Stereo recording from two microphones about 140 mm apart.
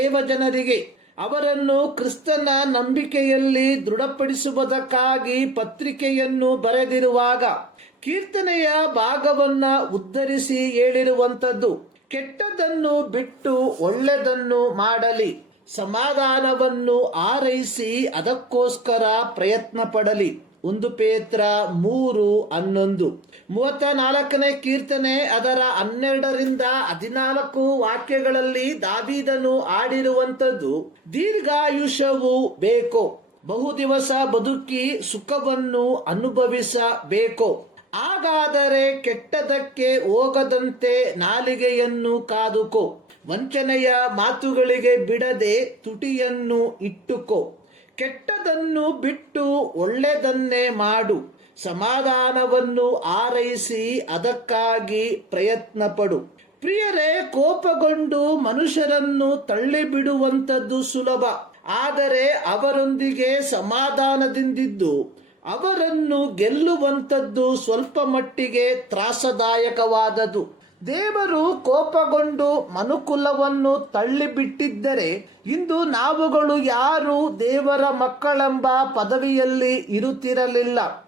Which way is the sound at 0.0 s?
45° right (ahead or behind).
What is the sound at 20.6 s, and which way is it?
Speech, 45° right (ahead or behind).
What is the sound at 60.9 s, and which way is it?
Speech, 50° right (ahead or behind).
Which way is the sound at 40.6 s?
55° right (ahead or behind).